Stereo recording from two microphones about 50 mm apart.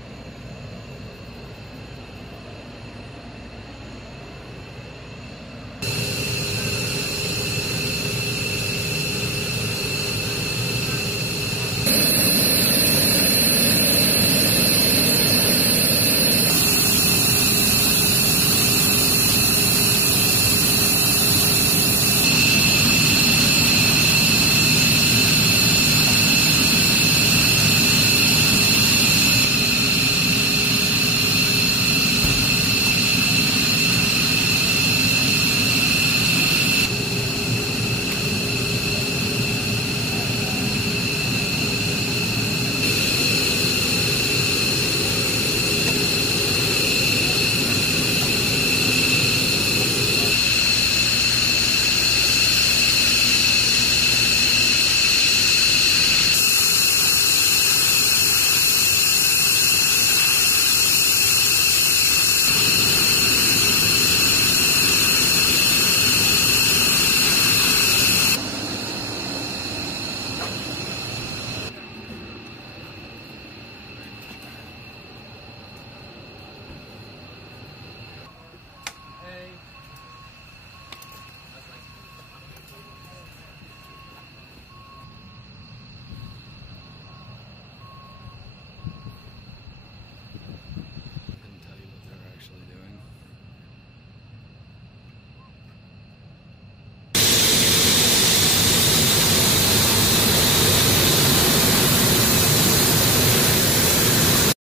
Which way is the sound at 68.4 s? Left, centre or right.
Right.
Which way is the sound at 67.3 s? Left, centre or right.
Left.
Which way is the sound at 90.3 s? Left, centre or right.
Right.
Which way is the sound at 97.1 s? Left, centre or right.
Centre.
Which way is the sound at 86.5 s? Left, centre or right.
Right.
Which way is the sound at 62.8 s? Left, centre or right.
Left.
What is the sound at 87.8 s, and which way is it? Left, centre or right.
Reversing beeps, right.